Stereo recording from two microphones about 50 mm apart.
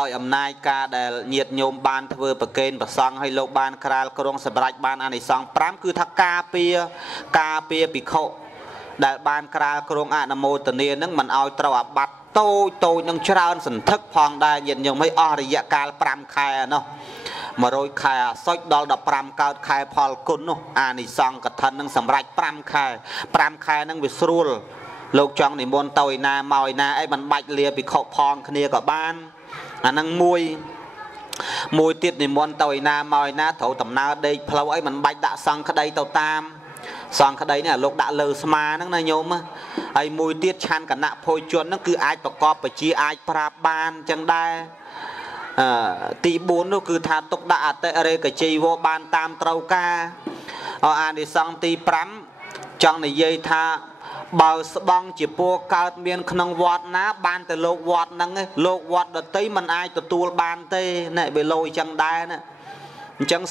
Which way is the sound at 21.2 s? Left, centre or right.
Centre.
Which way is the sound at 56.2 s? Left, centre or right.
Centre.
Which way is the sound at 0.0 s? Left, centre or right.
Centre.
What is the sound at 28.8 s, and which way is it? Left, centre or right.
A man's voice, right.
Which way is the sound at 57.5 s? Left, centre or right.
Centre.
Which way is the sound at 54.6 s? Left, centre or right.
Centre.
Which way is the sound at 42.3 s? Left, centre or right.
Centre.